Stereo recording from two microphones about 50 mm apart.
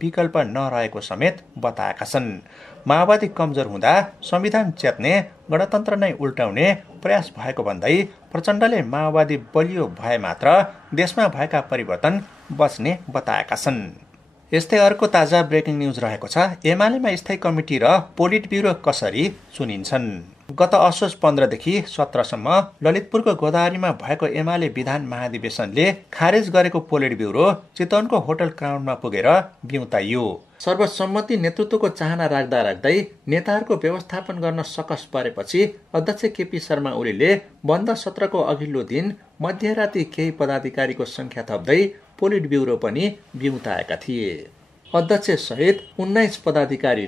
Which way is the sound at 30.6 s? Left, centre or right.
Centre.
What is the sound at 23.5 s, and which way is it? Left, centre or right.
Speech, centre.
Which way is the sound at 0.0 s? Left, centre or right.
Centre.